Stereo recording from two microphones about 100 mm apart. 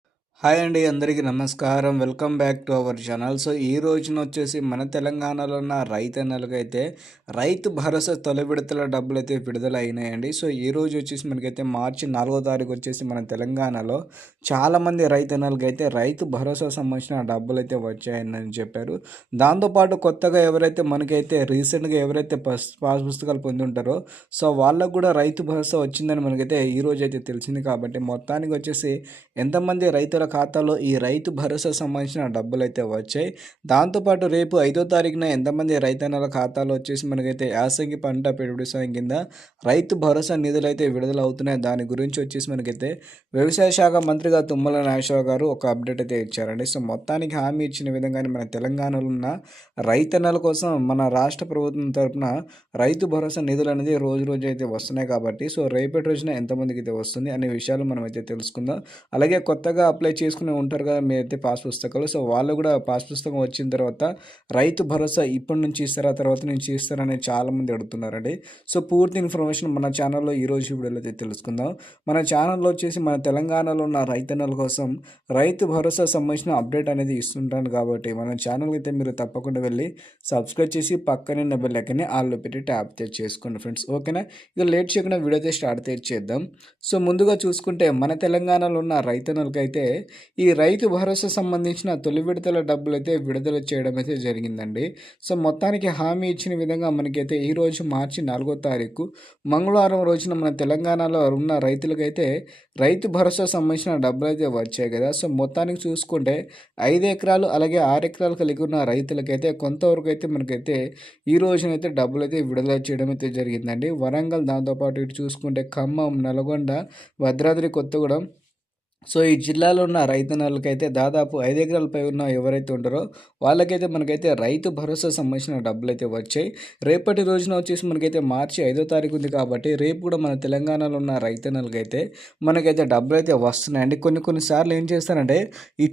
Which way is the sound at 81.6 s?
20° left (ahead or behind).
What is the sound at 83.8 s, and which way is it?
Speech, 10° left (ahead or behind).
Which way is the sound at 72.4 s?
20° left (ahead or behind).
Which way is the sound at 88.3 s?
Centre (ahead or behind).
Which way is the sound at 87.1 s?
60° left (ahead or behind).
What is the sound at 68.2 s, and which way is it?
Speech, 15° left (ahead or behind).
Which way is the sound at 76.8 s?
20° left (ahead or behind).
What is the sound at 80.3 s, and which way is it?
Speech, 20° left (ahead or behind).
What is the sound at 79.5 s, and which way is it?
Speech, 40° left (ahead or behind).